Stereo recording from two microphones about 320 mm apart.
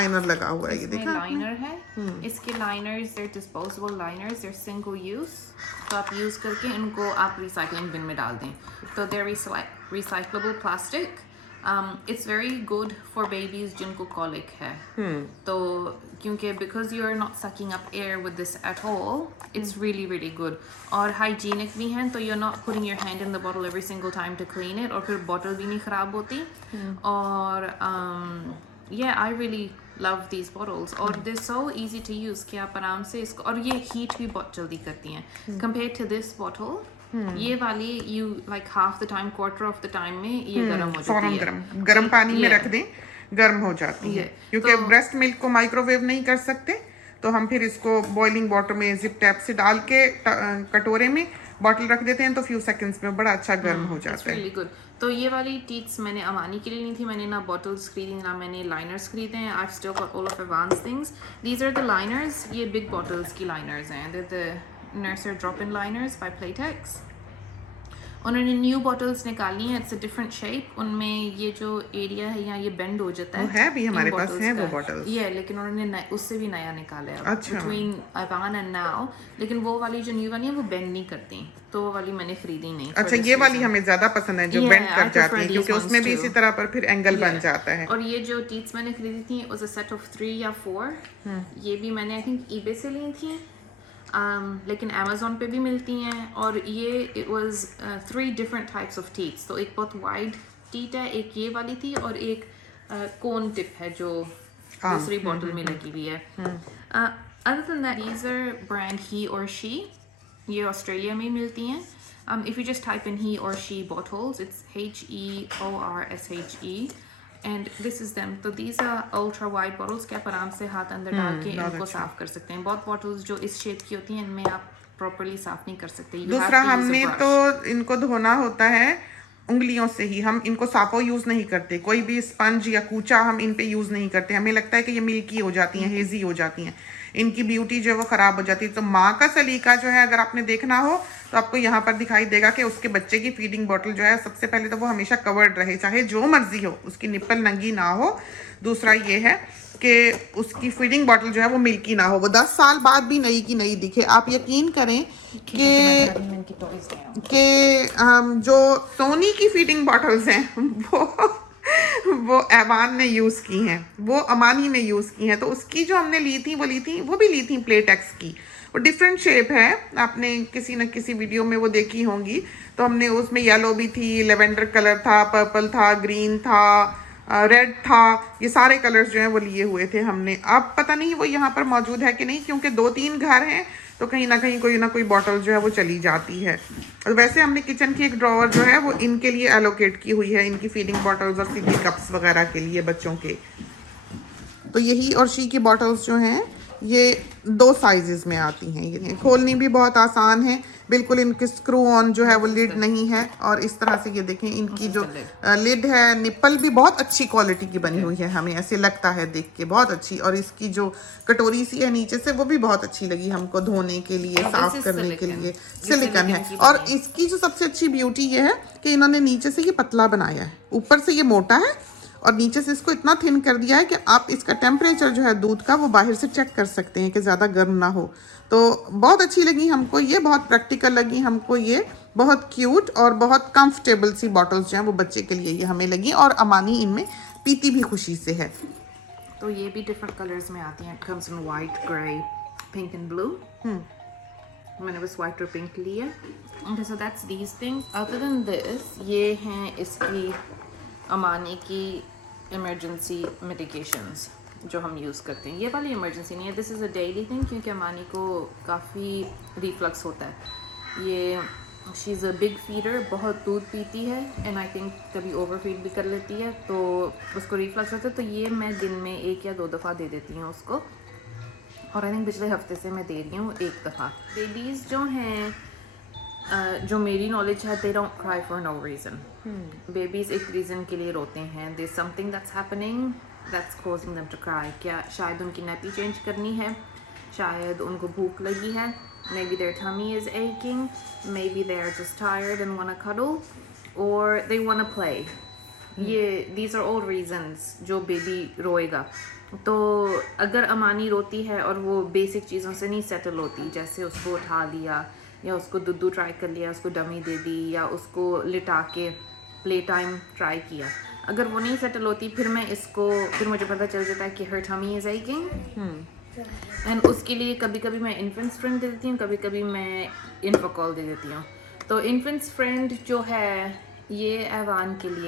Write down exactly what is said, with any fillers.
Liner लगा हुआ है, ये देखा लाइनर है। इसके liners there disposable liners, there single use, तो आप यूज करके इनको आप रिसाइकलिंग बिन में डाल दें। तो there recyclable plastic, it's very good for babies जिनको कॉलिक है। hmm. तो क्योंकि because you are not sucking up air with this at all, it's really really good और हाइजीनिक भी हैं। तो you are not putting your hand in the bottle every single time to clean it, और फिर bottle भी नहीं ख़राब होती। hmm. और या I really love these bottles और this so easy to use कि आप आराम से इसको, और ये हीट भी बहुत जल्दी करती हैं compare to this bottle. Hmm. ये वाली you like half the time, quarter of the time में ये गर्म hmm. हो जाती है। गरम गरम पानी में रख दें, गर्म हो जाती है। क्योंकि तो, ब्रेस्ट मिल्क को माइक्रोवेव नहीं कर सकते, तो हम फिर इसको बॉइलिंग वाटर में जिप टैप से डाल के कटोरे में बॉटल रख देते हैं, तो फ्यू सेकंड्स में बड़ा अच्छा गर्म hmm. हो जाता है। really good. तो ये वाली टीट्स मैंने अवानी के लिए नहीं थी, मैंने ना बॉटल्स खरीदी ना मैंने लाइनर्स खरीदे हैं। I still got all of advance things. These are the liners, ये बिग बॉटल्स की लाइनर्स हैं, दे the नर्सर drop in liners bye प्लेटेक्स। उन्होंने न्यू बॉटल्स निकाली हैं, इट्स अ डिफरेंट शेप, उनमें ये जो एरिया है यहाँ ये बेंड हो जाता है। है भी हमारे पास है वो बॉटल्स, ये लेकिन उन्होंने उससे भी नया निकाला है बिटवीन अवान एंड नाउ, लेकिन वो वाली जो न्यू वाली है वो बेंड नहीं करती, तो वो वाली मैंने खरीदी नहीं। अच्छा, ये वाली हमें ज्यादा पसंद है जो बेंड कर जाती है, क्योंकि उसमें भी इसी तरह पर फिर एंगल बन जाता है। और ये जो टीट्स मैंने खरीदी थी was a set of three या फोर, ये भी मैंने आई थिंक ईबे से ली थी, Um, लेकिन अमेज़ॉन पे भी मिलती हैं। और ये it was three different types of tits, तो एक बहुत वाइड टीट है, एक ये वाली थी, और एक कोन uh, टिप है जो दूसरी बॉटल में लगी हुई है। Other than that these our brand ही और शी, ये ऑस्ट्रेलिया में मिलती हैं। If you just type in ही और she bottles, it's H E O R S H E and this is them. तो these are ultra wide bottles के आप आराम से हाथ अंदर डाल के इनको साफ कर सकते हैं। बहुत बॉटल्स जो इस शेप की होती हैं इनमें आप प्रॉपर्ली साफ नहीं कर सकते। दूसरा, हमने तो इनको धोना होता है उंगलियों से ही, हम इनको साफो यूज नहीं करते, कोई भी स्पंज या कूचा हम इन पे यूज नहीं करते। हमें लगता है कि ये मिल्की हो जाती हैं, हेजी हो जाती हैं, इनकी ब्यूटी जो है वो खराब हो जाती है। तो माँ का सलीका जो है, अगर आपने देखना हो तो आपको यहाँ पर दिखाई देगा कि उसके बच्चे की फीडिंग बॉटल जो है, सबसे पहले तो वो हमेशा कवर्ड रहे, चाहे जो मर्जी हो, उसकी निप्पल नंगी ना हो। दूसरा ये है कि उसकी फीडिंग बॉटल जो है वो मिल्की ना हो, वो दस साल बाद भी नई की नई दिखे। आप यकीन करें कि कि जो सोनी की फीडिंग बॉटल्स हैं वो वो एवान ने यूज़ की हैं, वो अमानी ने यूज़ की हैं। तो उसकी जो हमने ली थी वो ली थी वो भी ली थी प्लेटेक्स की, वो डिफरेंट शेप है, आपने किसी न किसी वीडियो में वो देखी होंगी। तो हमने उसमें येलो भी थी, लेवेंडर कलर था, पर्पल था, ग्रीन था, रेड था, ये सारे कलर्स जो हैं वो लिए हुए थे हमने। अब पता नहीं वो यहाँ पर मौजूद है कि नहीं, क्योंकि दो तीन घर हैं तो कहीं ना कहीं कोई ना कोई बॉटल जो है वो चली जाती है। और वैसे हमने किचन की एक ड्रॉवर जो है वो इनके लिए एलोकेट की हुई है, इनकी फीडिंग बॉटल्स और सिपी कप्स वगैरह के लिए बच्चों के। तो यही और शी की बॉटल्स जो हैं ये दो साइजेस में आती हैं। ये खोलनी भी बहुत आसान है, बिल्कुल इनके स्क्रू ऑन जो है वो लिड नहीं है। और इस तरह से ये देखें, इनकी जो लिड है, निप्पल भी बहुत अच्छी क्वालिटी की बनी हुई है, हमें ऐसे लगता है देख के बहुत अच्छी। और इसकी जो कटोरी सी है नीचे से वो भी बहुत अच्छी लगी हमको, धोने के लिए, साफ करने के लिए सिलिकॉन है। और इसकी जो सबसे अच्छी ब्यूटी ये है कि इन्होंने नीचे से ये पतला बनाया है, ऊपर से ये मोटा है और नीचे से इसको इतना थिन कर दिया है कि आप इसका टेम्परेचर जो है दूध का वो बाहर से चेक कर सकते हैं कि ज़्यादा गर्म ना हो। तो बहुत अच्छी लगी हमको ये, बहुत प्रैक्टिकल लगी हमको ये, बहुत क्यूट और बहुत कंफर्टेबल सी बॉटल्स जो हैं वो बच्चे के लिए ये हमें लगी। और अमानी इनमें पीती भी खुशी से है। तो ये भी डिफरेंट कलर्स में आती हैं, comes in white, grey, pink and blue. मैंने बस वाइट और पिंक लिया। Okay, so that's these things. Other than this, ये हैं इसकी अमानी की इमरजेंसी मेडिकेशंस जो हम यूज़ करते हैं। ये वाली इमरजेंसी नहीं है, this is a daily thing, क्योंकि अमानी को काफ़ी रिफ्लक्स होता है। ये she is a big feeder, बहुत दूध पीती है एंड आई थिंक कभी ओवर फीड भी कर लेती है, तो उसको रिफ्लक्स होता है। तो ये मैं दिन में एक या दो दफ़ा दे देती हूँ उसको, और आई थिंक पिछले हफ्ते से मैं दे रही हूँ एक दफ़ा। बेबीज़ जो हैं, Uh, जो मेरी नॉलेज है, they don't cry for no reason. Babies एक रीज़न के लिए रोते हैं, there something that's happening that's causing them to cry. क्या शायद उनकी नैपी चेंज करनी है, शायद उनको भूख लगी है, may be there tummy is aching, may be they are just tired and want to cuddle, और दे वांट टू प्ले। ये दीज आर ऑल रीजंस जो बेबी रोएगा। तो अगर अमानी रोती है और वो बेसिक चीज़ों से नहीं सेटल होती, जैसे उसको उठा लिया या उसको दुद्धू ट्राई कर लिया, उसको डमी दे दी, या उसको लिटा के प्ले टाइम ट्राई किया, अगर वो नहीं सेटल होती, फिर मैं इसको फिर मुझे पता चल जाता है कि हर टमी इज़ एकिंग, एंड उसके लिए कभी कभी मैं इन्फेंट फ्रेंड दे देती हूँ, कभी कभी मैं इन्फोकॉल दे देती हूँ। तो इन्फेंट फ्रेंड जो है ये ऐवान के लिए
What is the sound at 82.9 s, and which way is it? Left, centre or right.
Speech, centre.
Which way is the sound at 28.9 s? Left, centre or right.
Centre.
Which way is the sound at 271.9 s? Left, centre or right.
Centre.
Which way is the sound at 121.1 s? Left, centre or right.
Centre.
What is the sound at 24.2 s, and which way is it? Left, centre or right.
A woman's voice, centre.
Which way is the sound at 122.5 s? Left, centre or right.
Centre.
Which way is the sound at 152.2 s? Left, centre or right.
Centre.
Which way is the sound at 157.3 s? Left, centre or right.
Centre.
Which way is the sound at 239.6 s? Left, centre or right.
Centre.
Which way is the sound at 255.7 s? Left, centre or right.
Centre.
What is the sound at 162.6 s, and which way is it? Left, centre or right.
A man's voice, centre.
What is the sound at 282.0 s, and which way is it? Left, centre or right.
A woman's voice, centre.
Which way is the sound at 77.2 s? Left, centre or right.
Centre.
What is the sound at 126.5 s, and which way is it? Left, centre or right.
Speech, centre.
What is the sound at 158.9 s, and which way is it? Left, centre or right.
A woman's voice, centre.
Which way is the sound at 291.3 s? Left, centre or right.
Centre.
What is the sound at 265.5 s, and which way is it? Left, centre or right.
A woman's voice, centre.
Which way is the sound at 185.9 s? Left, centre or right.
Centre.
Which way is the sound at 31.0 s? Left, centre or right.
Centre.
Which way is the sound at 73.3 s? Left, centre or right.
Centre.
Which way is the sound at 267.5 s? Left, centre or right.
Centre.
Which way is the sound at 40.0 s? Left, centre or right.
Centre.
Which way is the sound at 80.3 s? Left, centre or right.
Centre.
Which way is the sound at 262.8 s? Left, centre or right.
Centre.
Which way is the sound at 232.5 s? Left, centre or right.
Centre.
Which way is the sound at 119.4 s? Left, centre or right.
Centre.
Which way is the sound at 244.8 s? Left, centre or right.
Centre.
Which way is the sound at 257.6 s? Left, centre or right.
Centre.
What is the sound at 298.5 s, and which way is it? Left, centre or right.
A woman's voice, centre.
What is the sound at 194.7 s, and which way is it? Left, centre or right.
A woman's voice, centre.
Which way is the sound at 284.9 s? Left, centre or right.
Centre.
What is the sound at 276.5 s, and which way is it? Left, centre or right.
A woman's voice, centre.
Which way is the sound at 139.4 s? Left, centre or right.
Centre.